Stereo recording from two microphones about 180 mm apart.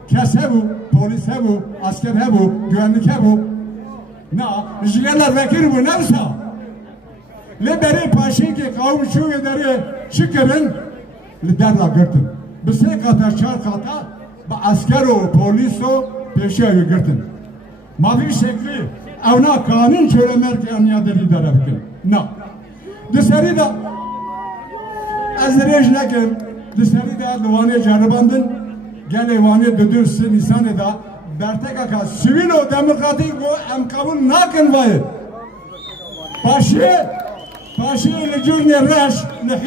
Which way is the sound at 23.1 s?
50° left (ahead or behind).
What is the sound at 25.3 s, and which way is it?
A man's voice, 50° left (ahead or behind).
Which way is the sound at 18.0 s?
50° left (ahead or behind).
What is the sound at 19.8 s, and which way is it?
A man's voice, 50° left (ahead or behind).